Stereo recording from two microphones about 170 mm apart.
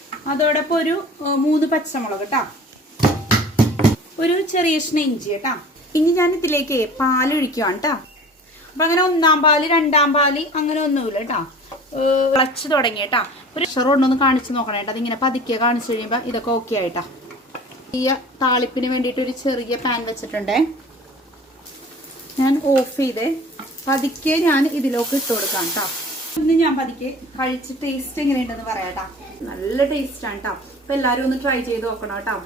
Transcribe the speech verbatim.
അതോടൊപ്പം ഒരു മൂന്ന് പച്ചമുളക് കേട്ടോ, ഒരു ചെറിയ കഷ്ണം ഇഞ്ചി കേട്ടാ. ഇനി ഞാൻ ഇതിലേക്ക് പാലൊഴിക്കുവാണ് കേട്ടാ. അപ്പൊ അങ്ങനെ ഒന്നാം പാല് രണ്ടാം പാല് അങ്ങനെ ഒന്നുമില്ല കേട്ടാ. തിളച്ച് തുടങ്ങി കേട്ടാ. ഒരു പ്രഷർ കൊണ്ടൊന്ന് കാണിച്ചു നോക്കണം കേട്ടോ. അതിങ്ങനെ പതുക്കെ കാണിച്ചു കഴിയുമ്പോ ഇതൊക്കെ ഓക്കെ ആയിട്ടാ. ഈ താളിപ്പിന് വേണ്ടിയിട്ട് ഒരു ചെറിയ പാൻ വെച്ചിട്ടുണ്ടേ. ഞാൻ ഓഫ് ചെയ്തേ. പതുക്കെ ഞാൻ ഇതിലേക്ക് ഇട്ട് കൊടുക്കാം കേട്ടോ. ഇന്ന് ഞാൻ പതുക്കെ കഴിച്ച് ടേസ്റ്റ് എങ്ങനെയുണ്ടെന്ന് പറയാം കേട്ടോ. നല്ല ടേസ്റ്റ് ആണ് കേട്ടോ. അപ്പൊ എല്ലാരും ഒന്ന് ട്രൈ ചെയ്ത് നോക്കണം കേട്ടോ.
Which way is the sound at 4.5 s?
45° left (ahead or behind).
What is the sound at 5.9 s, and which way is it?
A woman's voice, 15° left (ahead or behind).